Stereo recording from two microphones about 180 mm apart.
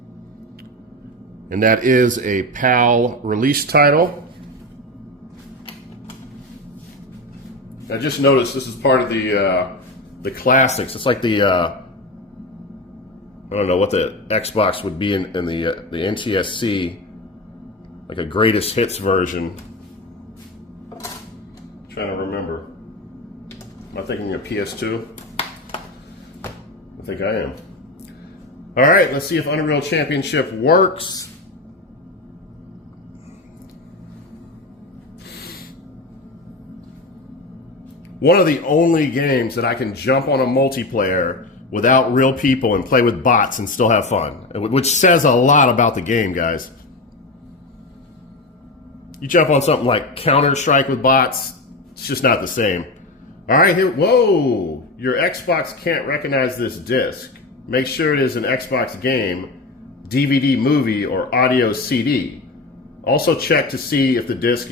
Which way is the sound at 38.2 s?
55° left (ahead or behind).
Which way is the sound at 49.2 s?
45° left (ahead or behind).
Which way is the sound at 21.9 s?
60° left (ahead or behind).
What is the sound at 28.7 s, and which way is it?
Speech, 50° left (ahead or behind).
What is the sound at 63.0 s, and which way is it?
Speech, 55° left (ahead or behind).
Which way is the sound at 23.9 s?
70° left (ahead or behind).